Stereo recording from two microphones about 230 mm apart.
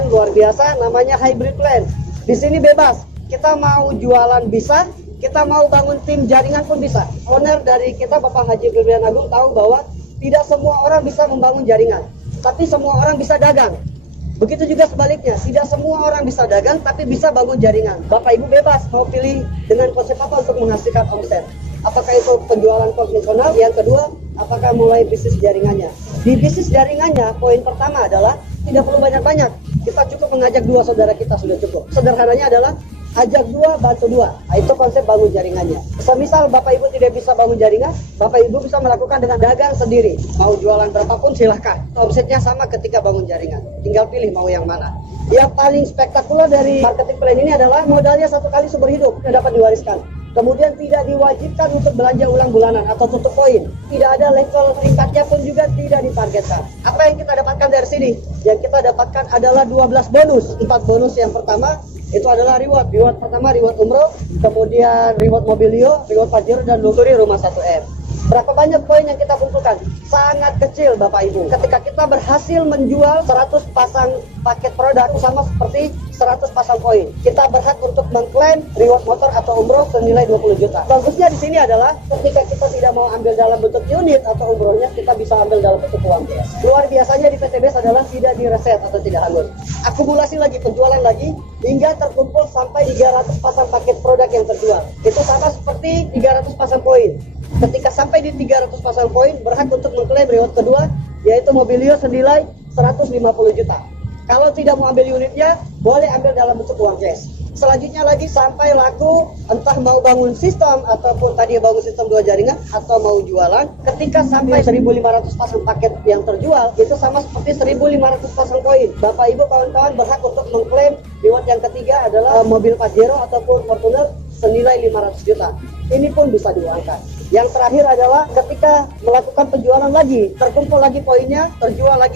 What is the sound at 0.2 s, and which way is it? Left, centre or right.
Speech, right.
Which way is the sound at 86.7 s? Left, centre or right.
Right.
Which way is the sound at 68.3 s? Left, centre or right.
Right.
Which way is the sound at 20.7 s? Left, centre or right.
Right.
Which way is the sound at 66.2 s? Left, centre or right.
Right.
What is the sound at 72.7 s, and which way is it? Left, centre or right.
Speech, right.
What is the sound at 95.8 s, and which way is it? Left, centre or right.
Speech, right.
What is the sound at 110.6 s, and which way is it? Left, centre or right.
A man's voice, right.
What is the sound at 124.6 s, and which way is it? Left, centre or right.
A man's voice, right.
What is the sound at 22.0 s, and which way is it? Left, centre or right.
A man's voice, right.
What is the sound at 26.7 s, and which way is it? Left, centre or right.
A man's voice, right.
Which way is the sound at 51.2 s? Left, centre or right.
Right.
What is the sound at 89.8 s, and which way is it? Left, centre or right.
Speech, right.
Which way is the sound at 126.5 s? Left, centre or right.
Right.